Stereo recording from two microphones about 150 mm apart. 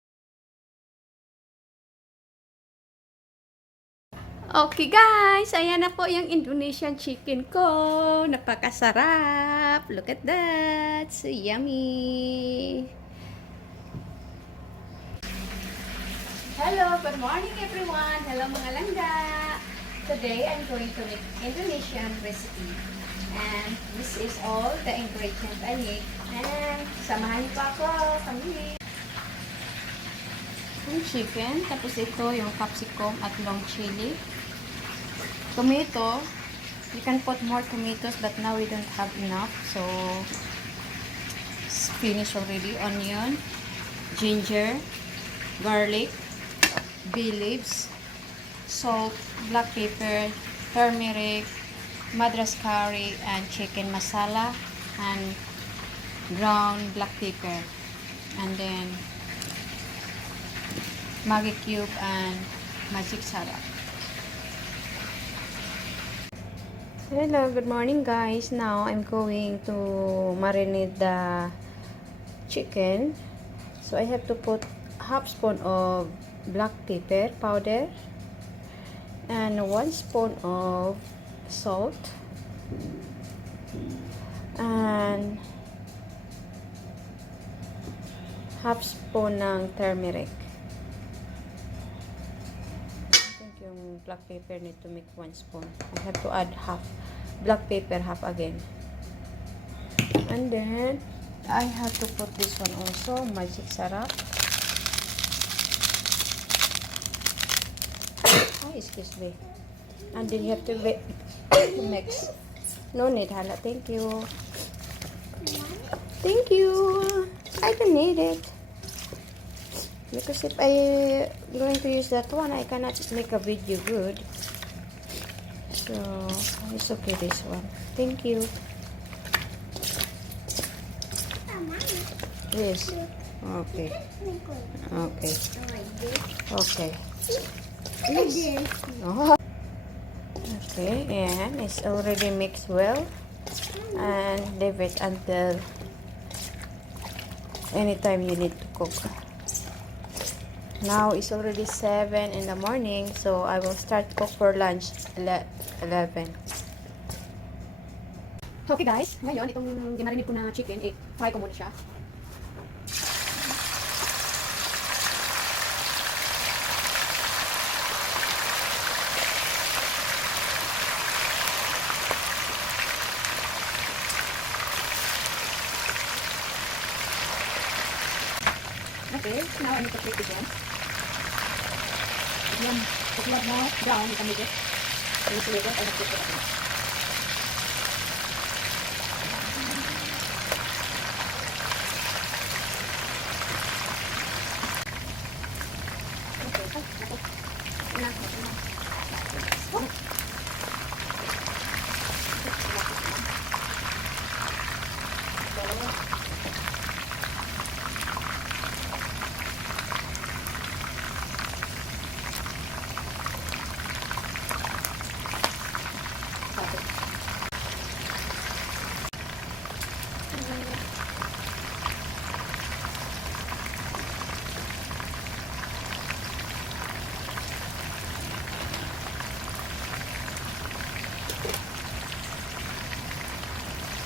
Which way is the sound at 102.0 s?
20° left (ahead or behind).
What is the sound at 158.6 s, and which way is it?
A woman's voice, 90° left.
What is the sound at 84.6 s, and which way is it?
A woman's voice, 5° left (ahead or behind).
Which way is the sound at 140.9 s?
5° left (ahead or behind).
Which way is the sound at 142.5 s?
10° left (ahead or behind).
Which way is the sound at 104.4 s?
5° left (ahead or behind).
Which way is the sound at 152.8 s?
10° left (ahead or behind).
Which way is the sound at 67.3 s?
5° left (ahead or behind).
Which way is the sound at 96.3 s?
5° left (ahead or behind).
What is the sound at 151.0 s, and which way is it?
A woman's voice, 5° left (ahead or behind).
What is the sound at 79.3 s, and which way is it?
A woman's voice, 10° left (ahead or behind).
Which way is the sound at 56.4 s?
5° left (ahead or behind).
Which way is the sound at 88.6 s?
10° left (ahead or behind).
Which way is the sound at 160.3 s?
45° left (ahead or behind).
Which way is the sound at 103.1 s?
5° left (ahead or behind).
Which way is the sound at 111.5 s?
20° left (ahead or behind).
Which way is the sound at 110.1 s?
10° left (ahead or behind).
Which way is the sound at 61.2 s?
Centre (ahead or behind).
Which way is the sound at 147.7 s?
5° left (ahead or behind).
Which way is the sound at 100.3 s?
15° left (ahead or behind).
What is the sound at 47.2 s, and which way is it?
A woman's voice, centre (ahead or behind).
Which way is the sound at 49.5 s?
Centre (ahead or behind).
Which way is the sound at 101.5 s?
Centre (ahead or behind).